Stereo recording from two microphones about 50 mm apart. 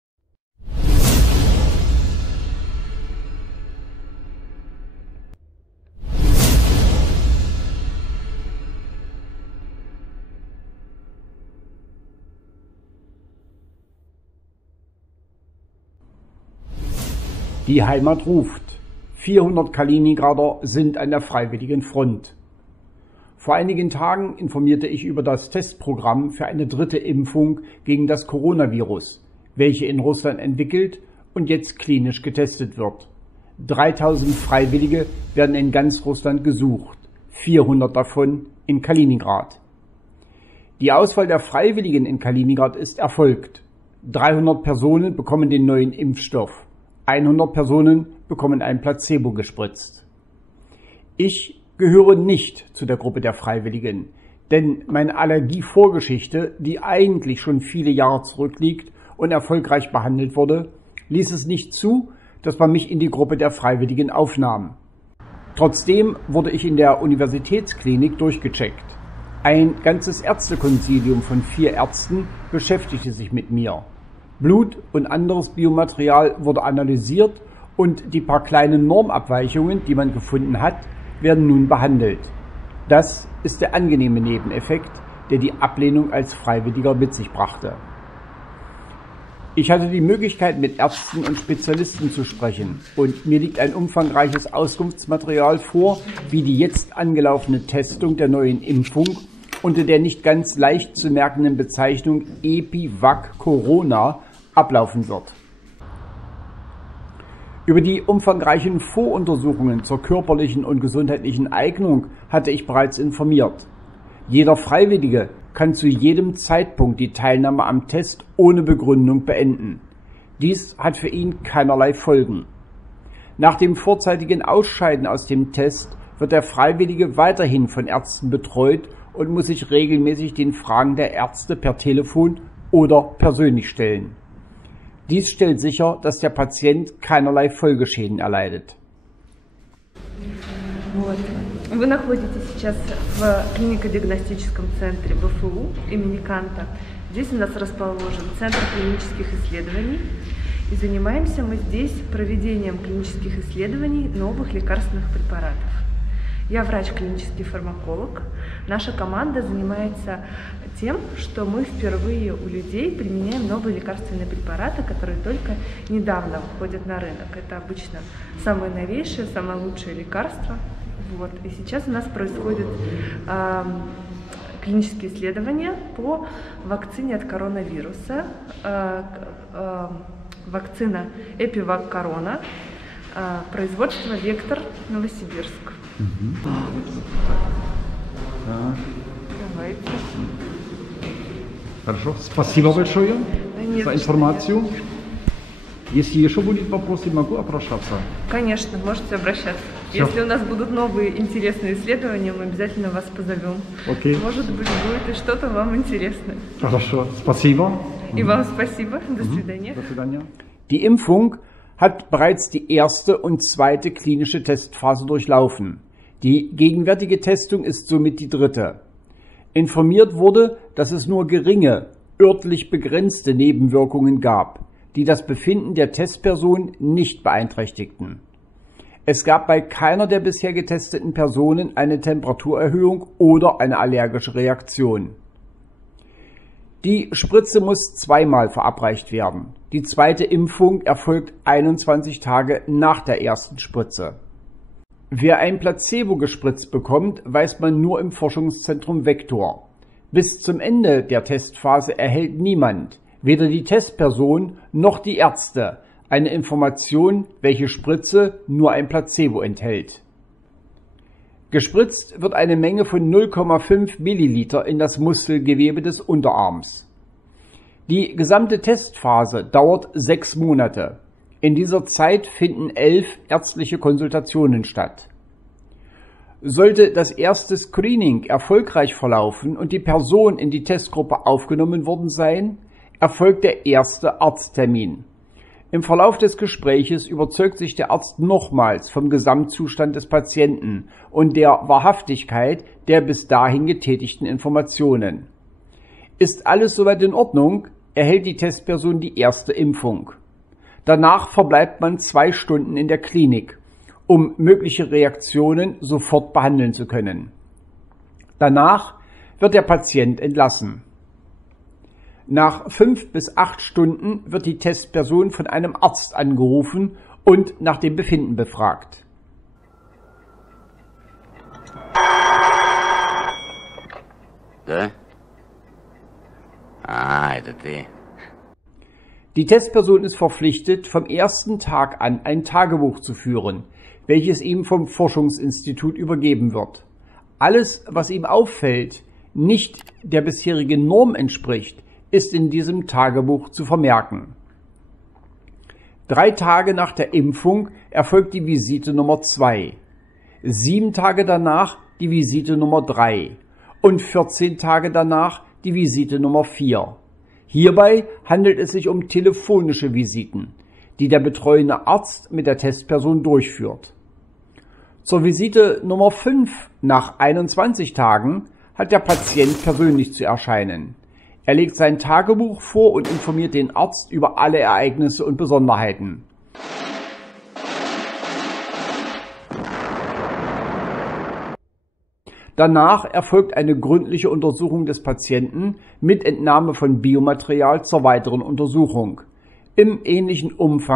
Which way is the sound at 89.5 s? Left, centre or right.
Left.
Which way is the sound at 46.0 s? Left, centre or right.
Left.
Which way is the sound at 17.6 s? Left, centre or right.
Left.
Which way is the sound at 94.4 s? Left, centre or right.
Left.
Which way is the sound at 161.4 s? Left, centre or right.
Centre.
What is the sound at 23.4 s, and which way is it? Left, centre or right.
A man's voice, left.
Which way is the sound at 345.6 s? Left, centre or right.
Left.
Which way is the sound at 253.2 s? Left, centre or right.
Left.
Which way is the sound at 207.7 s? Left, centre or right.
Centre.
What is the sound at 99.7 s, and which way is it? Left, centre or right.
A man's voice, left.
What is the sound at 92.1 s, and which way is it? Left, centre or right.
A man's voice, left.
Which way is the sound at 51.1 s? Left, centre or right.
Left.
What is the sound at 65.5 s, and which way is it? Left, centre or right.
Speech, left.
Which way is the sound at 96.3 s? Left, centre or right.
Left.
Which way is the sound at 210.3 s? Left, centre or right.
Left.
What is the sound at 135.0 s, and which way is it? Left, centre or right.
Speech, left.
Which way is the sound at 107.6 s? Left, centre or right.
Left.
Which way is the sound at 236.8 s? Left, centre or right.
Left.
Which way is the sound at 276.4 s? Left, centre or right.
Left.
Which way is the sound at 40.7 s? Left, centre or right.
Left.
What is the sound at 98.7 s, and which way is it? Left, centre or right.
Speech, centre.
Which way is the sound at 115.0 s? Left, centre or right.
Left.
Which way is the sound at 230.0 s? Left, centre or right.
Left.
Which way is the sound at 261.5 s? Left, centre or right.
Left.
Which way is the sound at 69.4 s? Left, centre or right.
Left.